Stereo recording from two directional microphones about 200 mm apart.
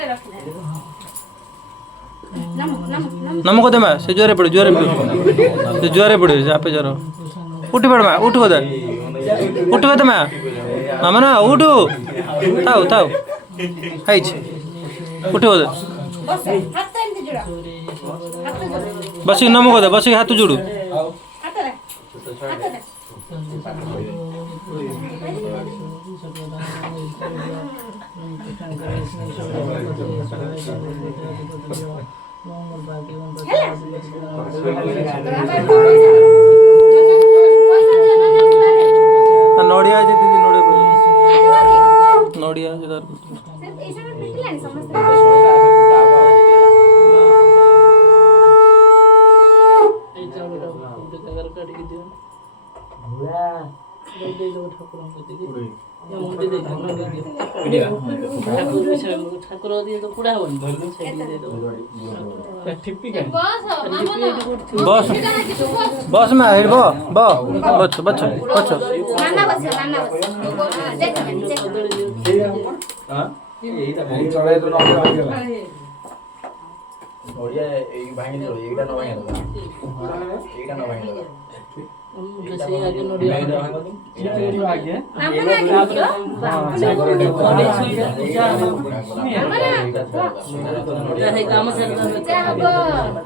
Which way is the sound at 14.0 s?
15° right (ahead or behind).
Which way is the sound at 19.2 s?
30° right (ahead or behind).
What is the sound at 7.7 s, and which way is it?
A man's voice, 15° right (ahead or behind).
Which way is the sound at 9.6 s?
30° right (ahead or behind).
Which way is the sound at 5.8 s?
30° right (ahead or behind).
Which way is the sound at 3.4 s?
30° right (ahead or behind).